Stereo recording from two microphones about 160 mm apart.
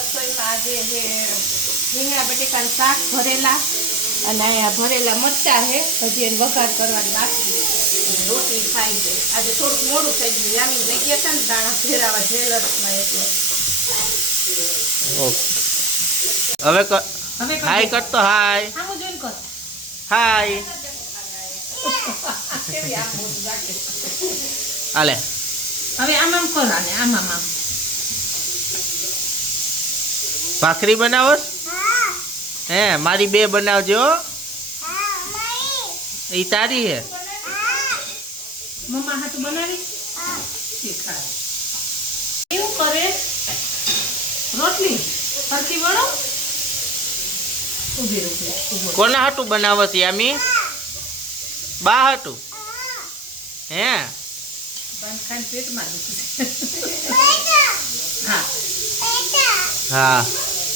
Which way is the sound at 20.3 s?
5° left (ahead or behind).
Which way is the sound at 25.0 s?
5° right (ahead or behind).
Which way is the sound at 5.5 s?
55° right (ahead or behind).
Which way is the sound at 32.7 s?
5° right (ahead or behind).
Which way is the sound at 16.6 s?
5° right (ahead or behind).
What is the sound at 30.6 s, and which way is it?
Speech, 5° right (ahead or behind).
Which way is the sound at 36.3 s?
5° right (ahead or behind).